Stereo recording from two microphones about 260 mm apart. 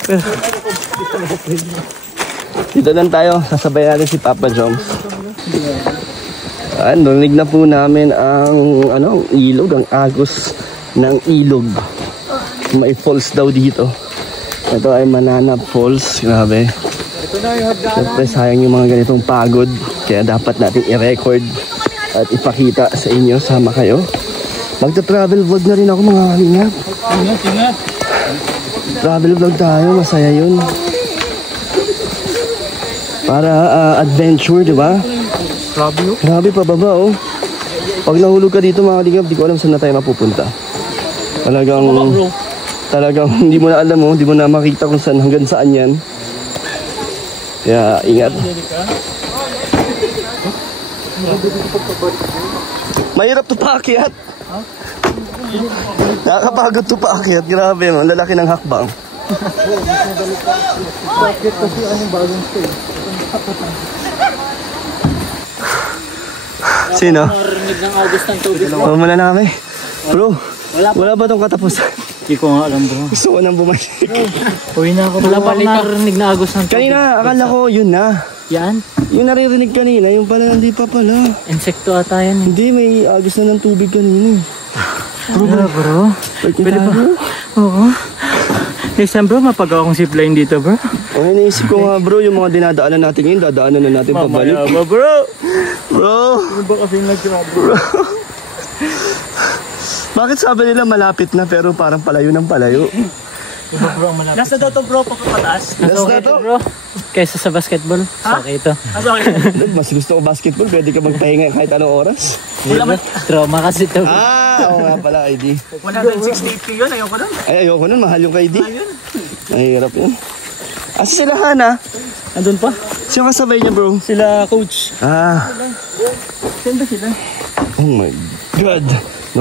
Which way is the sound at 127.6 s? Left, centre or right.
Centre.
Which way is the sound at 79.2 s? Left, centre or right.
Right.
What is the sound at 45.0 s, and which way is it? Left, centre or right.
Speech, right.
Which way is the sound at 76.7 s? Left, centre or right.
Right.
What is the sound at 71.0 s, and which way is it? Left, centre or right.
Speech, right.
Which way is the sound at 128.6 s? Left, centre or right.
Right.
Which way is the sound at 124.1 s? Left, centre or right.
Centre.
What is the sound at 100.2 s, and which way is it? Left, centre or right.
Speech, centre.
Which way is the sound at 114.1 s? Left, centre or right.
Right.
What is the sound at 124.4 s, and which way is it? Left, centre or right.
Speech, left.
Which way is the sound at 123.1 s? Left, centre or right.
Left.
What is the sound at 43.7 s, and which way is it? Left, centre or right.
Speech, centre.